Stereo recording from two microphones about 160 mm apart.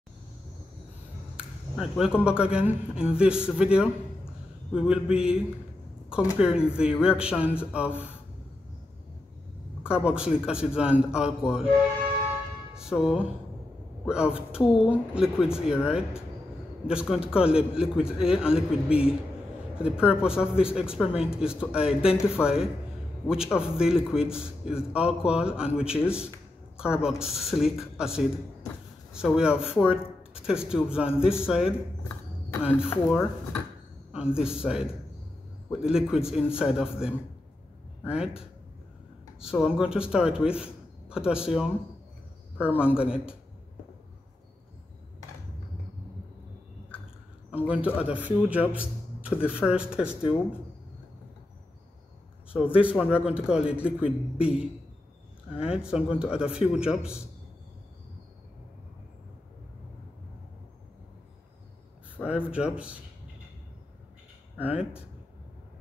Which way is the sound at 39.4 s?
5° right (ahead or behind).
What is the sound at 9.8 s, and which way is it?
A man's voice, 5° right (ahead or behind).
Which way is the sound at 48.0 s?
10° right (ahead or behind).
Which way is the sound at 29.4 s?
5° right (ahead or behind).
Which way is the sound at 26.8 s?
5° right (ahead or behind).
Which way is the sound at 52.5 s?
5° right (ahead or behind).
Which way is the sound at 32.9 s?
15° left (ahead or behind).